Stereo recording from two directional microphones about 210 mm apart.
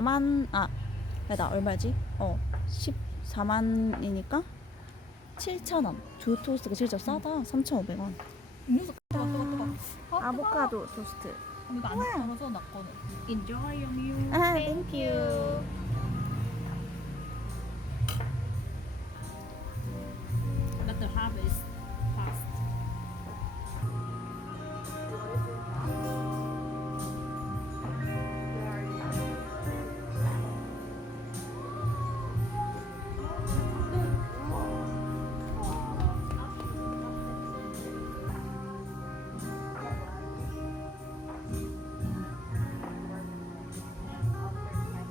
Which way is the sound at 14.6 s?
30° left (ahead or behind).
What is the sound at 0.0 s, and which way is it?
Speech, 20° left (ahead or behind).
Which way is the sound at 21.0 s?
40° left (ahead or behind).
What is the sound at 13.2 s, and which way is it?
A child's voice, 40° left (ahead or behind).